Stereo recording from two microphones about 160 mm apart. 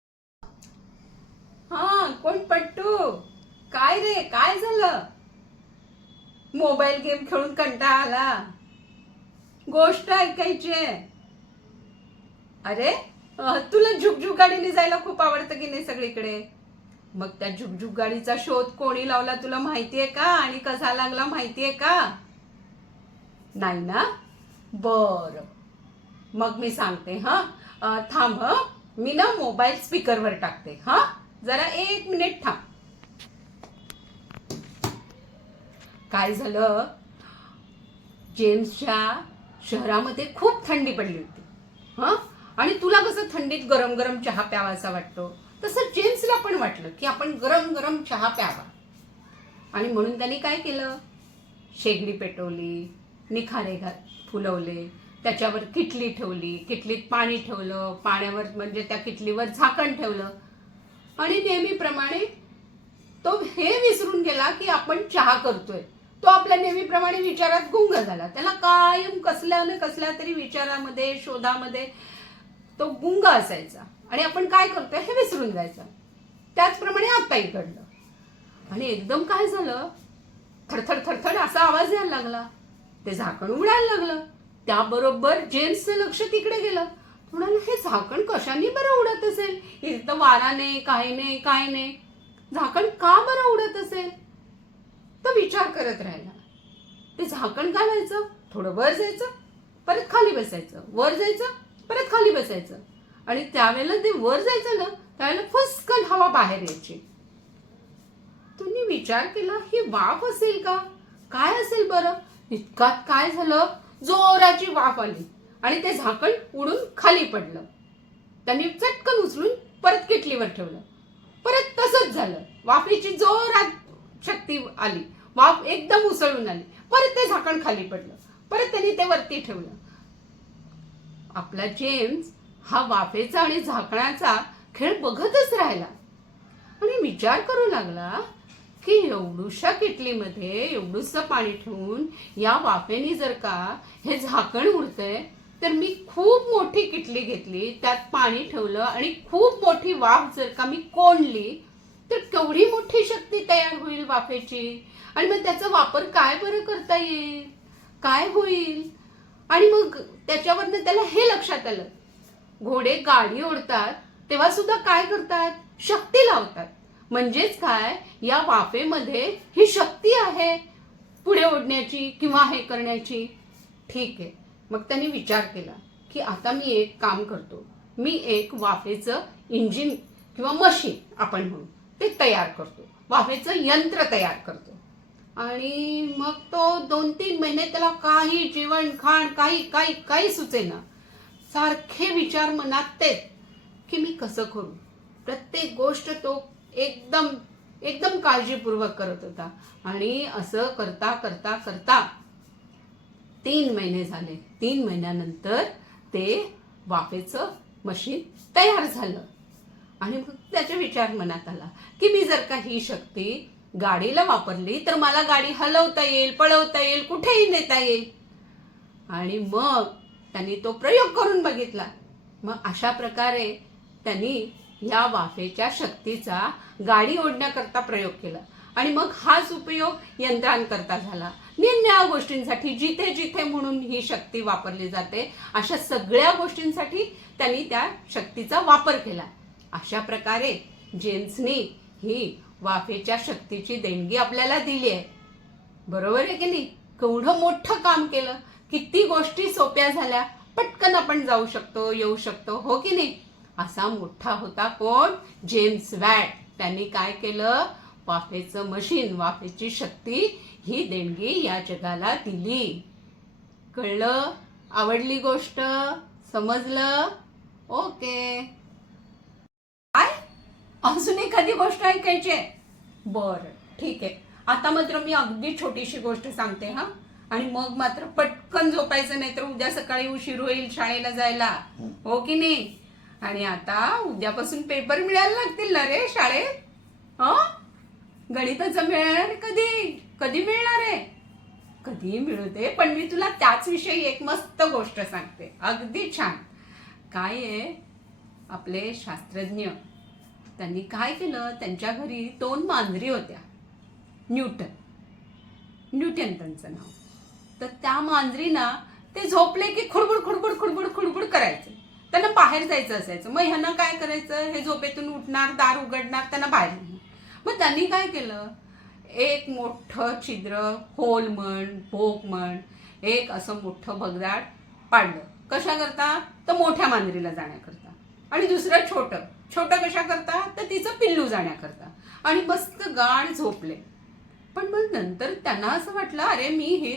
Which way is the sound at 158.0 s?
20° right (ahead or behind).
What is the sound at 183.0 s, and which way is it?
Female singing, 15° right (ahead or behind).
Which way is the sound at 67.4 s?
20° right (ahead or behind).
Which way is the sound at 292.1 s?
10° right (ahead or behind).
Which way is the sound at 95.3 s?
20° right (ahead or behind).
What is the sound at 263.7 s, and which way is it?
A woman's voice, 20° right (ahead or behind).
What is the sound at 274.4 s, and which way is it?
A woman's voice, 20° right (ahead or behind).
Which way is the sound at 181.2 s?
20° right (ahead or behind).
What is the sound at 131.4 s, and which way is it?
A woman's voice, 15° right (ahead or behind).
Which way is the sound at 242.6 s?
15° right (ahead or behind).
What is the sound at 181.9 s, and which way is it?
A woman's voice, 15° right (ahead or behind).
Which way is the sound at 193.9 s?
15° right (ahead or behind).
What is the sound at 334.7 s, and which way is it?
A woman's voice, 10° right (ahead or behind).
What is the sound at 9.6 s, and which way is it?
Speech, 15° right (ahead or behind).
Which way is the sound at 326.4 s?
10° right (ahead or behind).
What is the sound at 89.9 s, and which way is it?
A woman's voice, 20° right (ahead or behind).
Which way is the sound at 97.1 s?
15° right (ahead or behind).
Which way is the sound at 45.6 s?
15° right (ahead or behind).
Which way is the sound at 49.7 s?
15° right (ahead or behind).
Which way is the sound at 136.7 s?
10° right (ahead or behind).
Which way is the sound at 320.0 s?
15° right (ahead or behind).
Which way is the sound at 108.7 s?
15° right (ahead or behind).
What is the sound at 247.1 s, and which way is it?
A woman's voice, 20° right (ahead or behind).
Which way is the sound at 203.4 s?
15° right (ahead or behind).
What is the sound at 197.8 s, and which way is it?
Female singing, 20° right (ahead or behind).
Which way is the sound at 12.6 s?
10° right (ahead or behind).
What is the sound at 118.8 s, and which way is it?
A woman's voice, 15° right (ahead or behind).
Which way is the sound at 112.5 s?
20° right (ahead or behind).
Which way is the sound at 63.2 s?
20° right (ahead or behind).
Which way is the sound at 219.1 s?
15° right (ahead or behind).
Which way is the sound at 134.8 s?
15° right (ahead or behind).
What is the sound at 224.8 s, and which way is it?
A woman's voice, 15° right (ahead or behind).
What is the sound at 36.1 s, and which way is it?
A woman's voice, 20° right (ahead or behind).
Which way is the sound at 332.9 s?
15° right (ahead or behind).